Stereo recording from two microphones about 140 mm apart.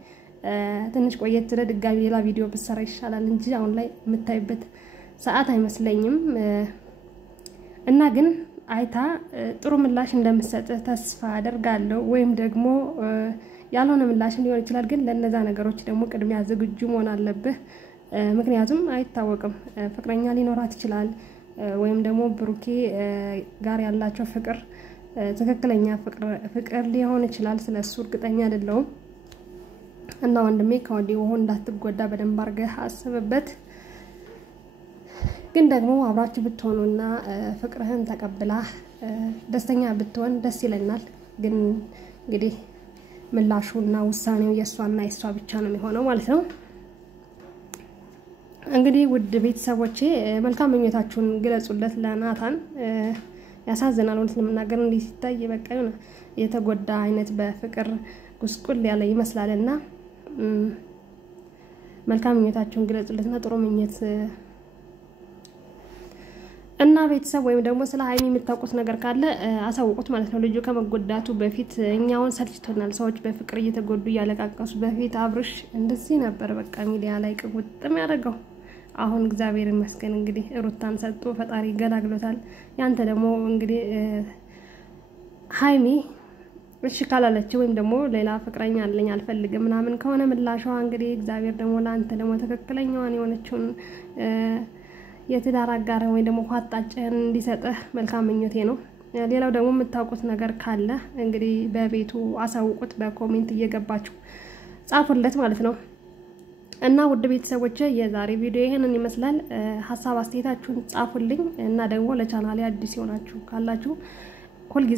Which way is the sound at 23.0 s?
15° right (ahead or behind).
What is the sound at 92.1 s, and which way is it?
A woman's voice, 15° right (ahead or behind).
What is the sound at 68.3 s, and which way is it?
A woman's voice, 10° right (ahead or behind).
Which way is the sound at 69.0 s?
5° right (ahead or behind).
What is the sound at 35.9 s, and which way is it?
A woman's voice, 25° right (ahead or behind).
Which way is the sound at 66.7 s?
10° right (ahead or behind).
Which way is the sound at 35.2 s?
25° right (ahead or behind).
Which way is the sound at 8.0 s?
15° right (ahead or behind).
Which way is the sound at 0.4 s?
20° right (ahead or behind).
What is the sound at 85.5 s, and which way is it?
A woman's voice, 15° right (ahead or behind).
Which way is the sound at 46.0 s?
15° right (ahead or behind).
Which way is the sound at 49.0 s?
15° right (ahead or behind).